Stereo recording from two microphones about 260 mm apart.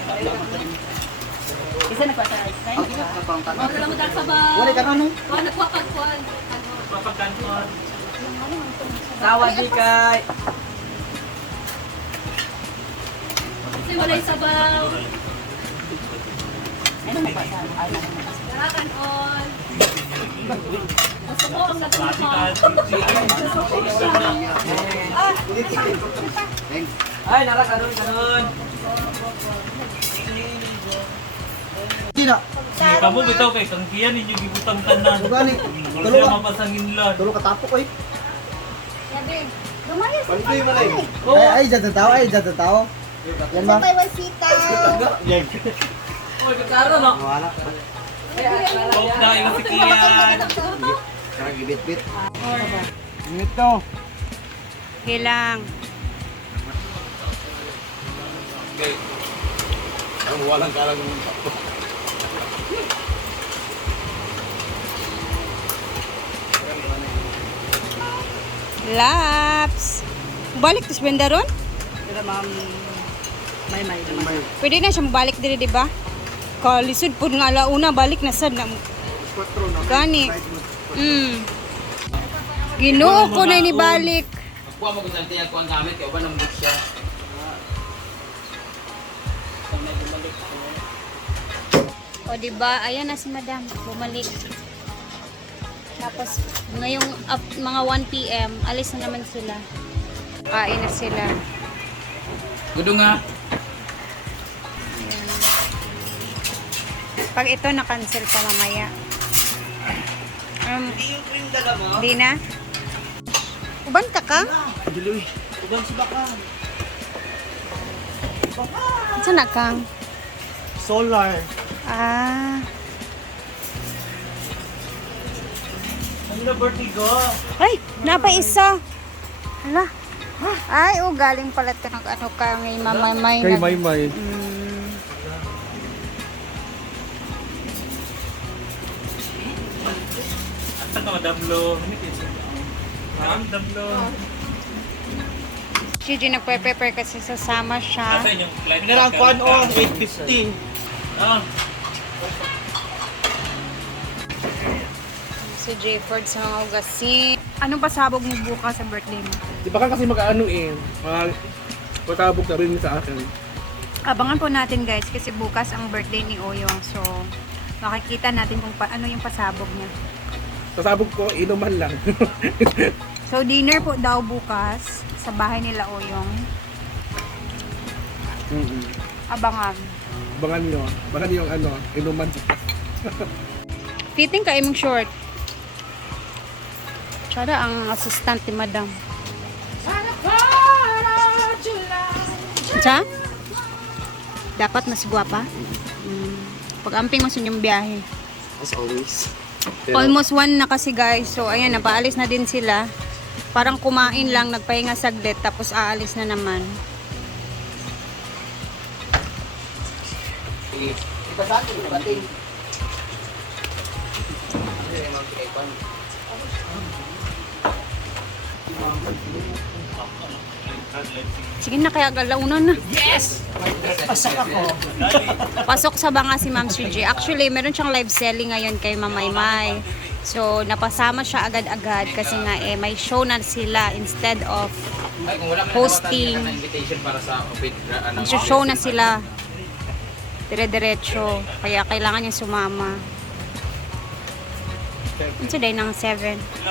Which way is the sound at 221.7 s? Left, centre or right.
Centre.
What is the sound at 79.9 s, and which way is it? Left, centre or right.
Speech, centre.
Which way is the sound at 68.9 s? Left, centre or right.
Centre.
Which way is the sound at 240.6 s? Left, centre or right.
Centre.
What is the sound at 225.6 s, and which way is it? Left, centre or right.
Speech, centre.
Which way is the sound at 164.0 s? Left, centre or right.
Centre.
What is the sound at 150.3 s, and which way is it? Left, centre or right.
Speech, centre.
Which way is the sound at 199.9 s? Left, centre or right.
Centre.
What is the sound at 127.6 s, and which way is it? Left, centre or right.
Speech, centre.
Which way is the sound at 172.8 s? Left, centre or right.
Centre.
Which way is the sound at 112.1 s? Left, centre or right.
Centre.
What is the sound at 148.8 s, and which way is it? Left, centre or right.
Speech, right.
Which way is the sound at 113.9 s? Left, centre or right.
Centre.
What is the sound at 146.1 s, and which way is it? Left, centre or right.
Speech, centre.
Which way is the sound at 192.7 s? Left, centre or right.
Centre.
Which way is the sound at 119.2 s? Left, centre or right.
Centre.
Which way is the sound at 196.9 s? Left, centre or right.
Centre.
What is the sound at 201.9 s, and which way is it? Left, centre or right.
A woman's voice, centre.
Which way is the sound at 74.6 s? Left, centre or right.
Centre.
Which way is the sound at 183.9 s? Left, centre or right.
Centre.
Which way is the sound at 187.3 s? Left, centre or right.
Centre.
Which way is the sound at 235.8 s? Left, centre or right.
Centre.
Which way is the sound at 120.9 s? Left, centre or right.
Centre.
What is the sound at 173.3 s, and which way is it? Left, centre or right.
Speech, centre.